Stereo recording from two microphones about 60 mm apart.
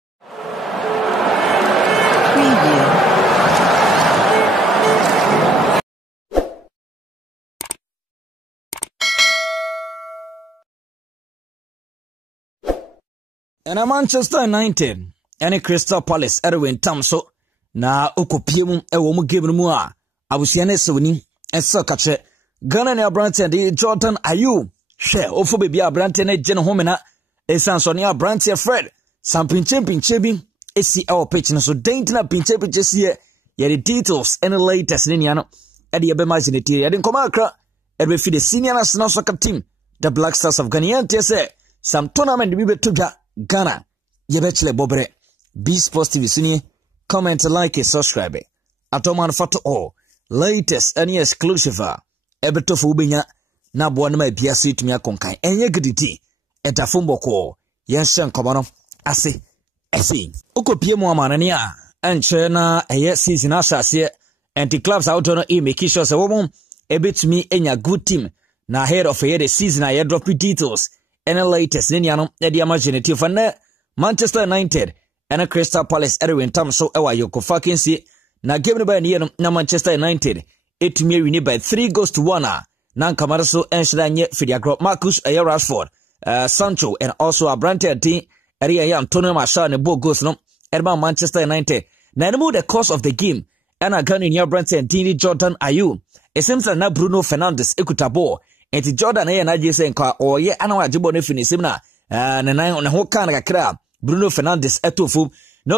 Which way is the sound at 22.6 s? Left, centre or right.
Right.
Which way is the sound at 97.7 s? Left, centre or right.
Right.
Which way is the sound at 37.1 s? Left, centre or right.
Right.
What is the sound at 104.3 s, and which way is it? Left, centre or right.
Speech, right.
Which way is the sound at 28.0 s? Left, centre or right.
Right.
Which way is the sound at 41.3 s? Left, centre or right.
Right.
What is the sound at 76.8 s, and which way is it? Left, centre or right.
Speech, right.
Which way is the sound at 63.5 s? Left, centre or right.
Right.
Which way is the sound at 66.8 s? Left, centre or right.
Right.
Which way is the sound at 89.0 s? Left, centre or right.
Right.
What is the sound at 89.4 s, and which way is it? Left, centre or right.
Speech, right.